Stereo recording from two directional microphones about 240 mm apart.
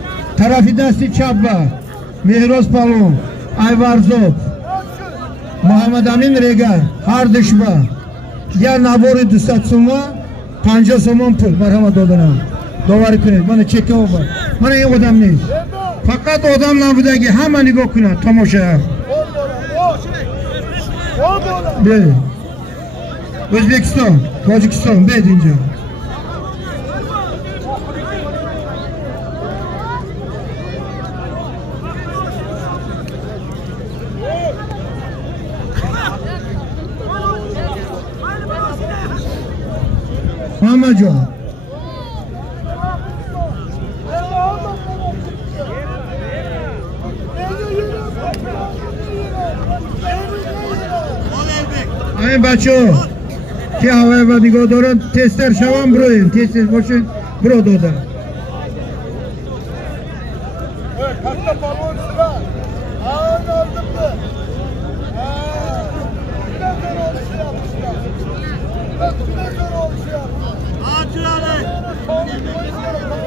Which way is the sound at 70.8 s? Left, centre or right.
Right.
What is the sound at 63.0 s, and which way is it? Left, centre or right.
Vehicle, centre.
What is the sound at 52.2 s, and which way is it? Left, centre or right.
A man's voice, centre.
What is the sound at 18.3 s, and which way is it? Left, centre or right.
A man's voice, centre.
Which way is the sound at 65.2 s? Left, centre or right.
Centre.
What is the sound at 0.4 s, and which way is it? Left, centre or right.
A man's voice, centre.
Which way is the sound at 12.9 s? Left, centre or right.
Centre.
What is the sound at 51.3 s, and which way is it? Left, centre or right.
Vehicle, right.